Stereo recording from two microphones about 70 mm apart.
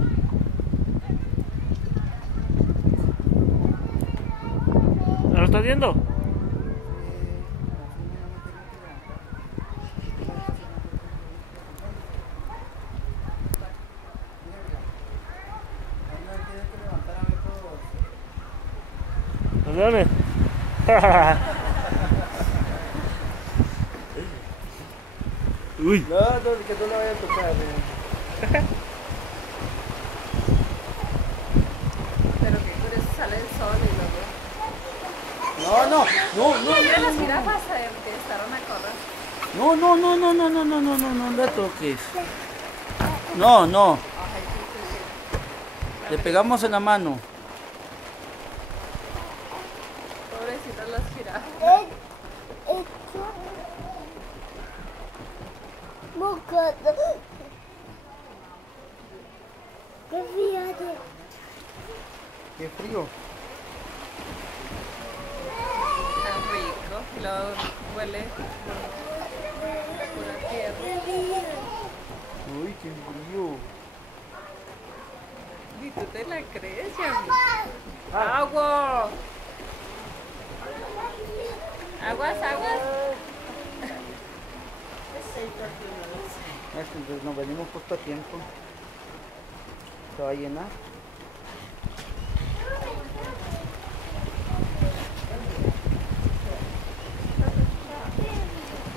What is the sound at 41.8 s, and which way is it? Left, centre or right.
Speech, centre.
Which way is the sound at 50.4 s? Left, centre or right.
Centre.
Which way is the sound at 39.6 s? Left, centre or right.
Left.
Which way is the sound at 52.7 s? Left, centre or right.
Left.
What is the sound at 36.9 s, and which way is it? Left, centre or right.
Speech, left.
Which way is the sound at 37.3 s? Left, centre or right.
Left.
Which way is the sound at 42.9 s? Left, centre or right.
Centre.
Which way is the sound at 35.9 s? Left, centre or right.
Left.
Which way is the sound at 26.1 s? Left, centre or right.
Left.